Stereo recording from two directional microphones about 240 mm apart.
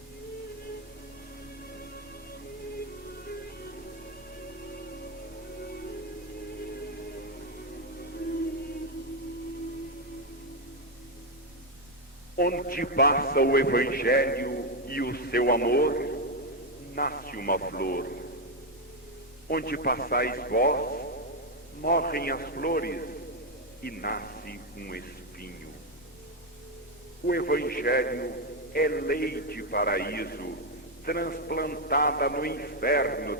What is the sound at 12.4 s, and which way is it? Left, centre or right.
A man's voice, left.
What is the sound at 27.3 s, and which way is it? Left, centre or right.
A man's voice, left.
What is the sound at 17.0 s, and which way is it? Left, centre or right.
A man's voice, left.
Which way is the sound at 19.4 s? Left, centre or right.
Left.